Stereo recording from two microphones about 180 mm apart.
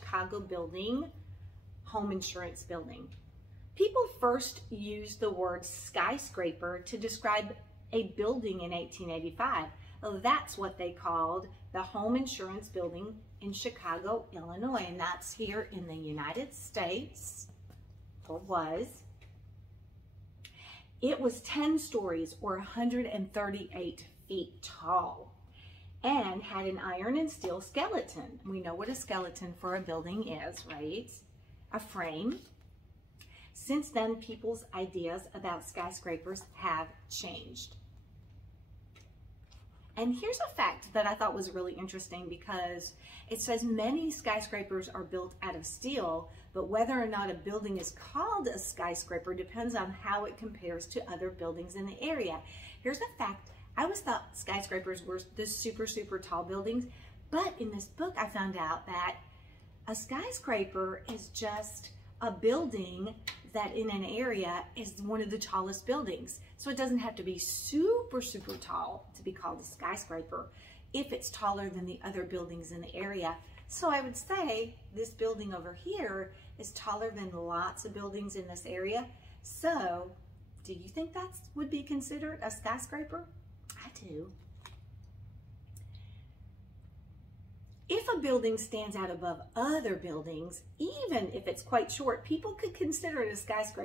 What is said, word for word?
Chicago building, home insurance building. People first used the word skyscraper to describe a building in eighteen eighty-five. That's what they called the home insurance building in Chicago, Illinois, and that's here in the United States, or was. It was ten stories or one hundred thirty-eight feet tall and had an iron and steel skeleton. We know what a skeleton for a building is, right? A frame. Since then, people's ideas about skyscrapers have changed. And here's a fact that I thought was really interesting, because it says many skyscrapers are built out of steel, but whether or not a building is called a skyscraper depends on how it compares to other buildings in the area. Here's a fact. I always thought skyscrapers were the super, super tall buildings, but in this book I found out that a skyscraper is just a building that in an area is one of the tallest buildings. So it doesn't have to be super, super tall to be called a skyscraper if it's taller than the other buildings in the area. So I would say this building over here is taller than lots of buildings in this area. So do you think that would be considered a skyscraper? I do. If a building stands out above other buildings, even if it's quite short, people could consider it a skyscraper.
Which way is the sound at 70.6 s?
10° right (ahead or behind).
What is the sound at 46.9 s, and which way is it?
A woman's voice, 10° right (ahead or behind).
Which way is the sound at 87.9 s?
10° right (ahead or behind).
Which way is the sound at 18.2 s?
15° right (ahead or behind).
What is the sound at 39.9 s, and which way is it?
A woman's voice, 10° right (ahead or behind).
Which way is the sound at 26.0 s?
10° right (ahead or behind).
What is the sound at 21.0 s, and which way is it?
A woman's voice, 10° right (ahead or behind).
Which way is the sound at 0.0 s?
10° right (ahead or behind).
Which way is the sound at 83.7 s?
15° right (ahead or behind).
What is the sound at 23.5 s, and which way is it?
A woman's voice, 10° right (ahead or behind).